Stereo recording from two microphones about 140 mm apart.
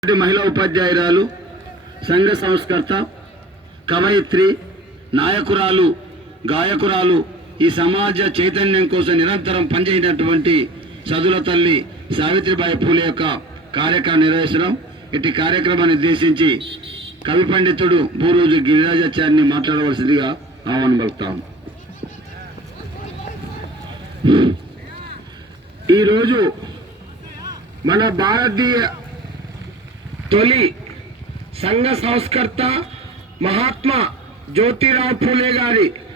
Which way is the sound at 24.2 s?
35° right (ahead or behind).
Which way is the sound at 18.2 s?
40° right (ahead or behind).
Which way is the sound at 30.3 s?
40° right (ahead or behind).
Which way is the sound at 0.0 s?
30° right (ahead or behind).